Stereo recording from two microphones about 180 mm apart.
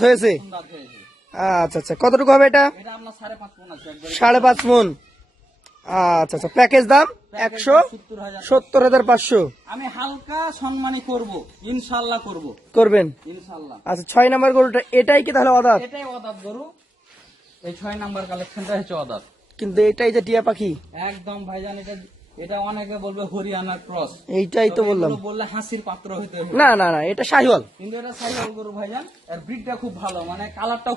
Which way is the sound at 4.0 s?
Centre (ahead or behind).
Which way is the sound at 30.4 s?
15° right (ahead or behind).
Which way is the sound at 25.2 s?
30° right (ahead or behind).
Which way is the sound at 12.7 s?
5° left (ahead or behind).